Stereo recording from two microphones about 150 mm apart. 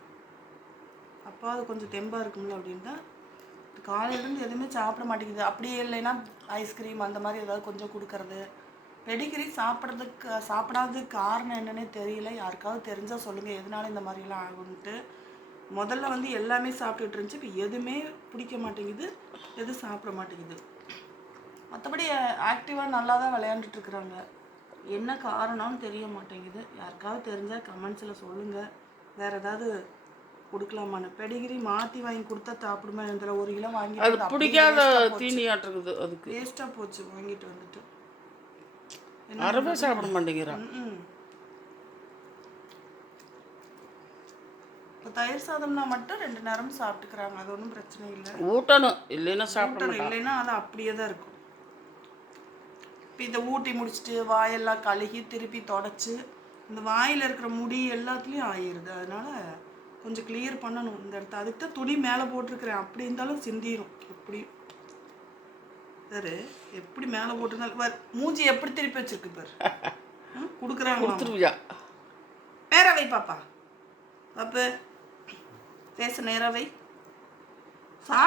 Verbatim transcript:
அப்போ அது கொஞ்சம் தெம்பாக இருக்கும்ல அப்படின்னு தான். காலையிலேருந்து எதுவுமே சாப்பிட மாட்டேங்குது. அப்படியே இல்லைன்னா ஐஸ்கிரீம் அந்த மாதிரி ஏதாவது கொஞ்சம் கொடுக்கறது. பெடிகிரி சாப்பிட்றதுக்கு சாப்பிடாததுக்கு காரணம் என்னன்னே தெரியல. யாருக்காவது தெரிஞ்சால் சொல்லுங்கள் எதனால இந்த மாதிரிலாம் ஆகுன்ட்டு. முதல்ல வந்து எல்லாமே சாப்பிட்டுட்டு இருந்துச்சு, இப்போ எதுவுமே பிடிக்க மாட்டேங்குது, எதுவும் சாப்பிட மாட்டேங்குது. மற்றபடி ஆக்டிவாக நல்லா தான் விளையாண்டுட்டுருக்குறாங்க. என்ன காரணம்னு தெரிய மாட்டேங்குது. யாருக்காவது தெரிஞ்சால் கமெண்ட்ஸில் சொல்லுங்கள். வேறு ஏதாவது கொடுக்கலாமான்னு. பெடிகிரி மாற்றி வாங்கி கொடுத்தா சாப்பிடுமா இதில் ஒரு கிலோ வாங்கி அது பிடிக்காத தீனியாட்டுருக்குது. அதுக்கு வேஸ்ட்டாக போச்சு வாங்கிட்டு வந்துட்டு. அறவே சாப்பிட மாட்டேங்கிறான். ம் இப்போ தயிர் சாதம்னா மட்டும் ரெண்டு நேரம் சாப்பிட்டுக்கிறாங்க. அது ஒன்றும் பிரச்சனை இல்லை. ஊட்டணும் இல்லைன்னா சாப்பிடணும், இல்லைன்னா அது அப்படியே தான் இருக்கும். இப்போ இதை ஊட்டி முடிச்சுட்டு வாயெல்லாம் கழுகி திருப்பி தொடச்சி இந்த வாயில் இருக்கிற முடி எல்லாத்துலேயும் ஆயிடுது. அதனால் கொஞ்சம் கிளியர் பண்ணணும் இந்த இடத்த. அதுக்கு தான் துணி மேலே போட்டிருக்கிறேன். அப்படி இருந்தாலும் சிந்திடும். எப்படி சரி எப்படி மேலே போட்டிருந்தாலும் மூஞ்சி எப்படி திருப்பி வச்சிருக்கு பாரு. கொடுக்குறாங்க நேராக வை பாப்பா. அப்போ பேச நேராக வை.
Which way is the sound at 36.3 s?
10° left (ahead or behind).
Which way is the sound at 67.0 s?
15° left (ahead or behind).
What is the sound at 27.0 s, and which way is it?
A woman's voice, 25° left (ahead or behind).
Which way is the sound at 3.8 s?
20° left (ahead or behind).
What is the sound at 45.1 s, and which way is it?
A woman's voice, 20° left (ahead or behind).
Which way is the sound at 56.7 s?
15° left (ahead or behind).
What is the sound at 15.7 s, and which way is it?
Speech, 15° left (ahead or behind).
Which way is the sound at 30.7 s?
15° left (ahead or behind).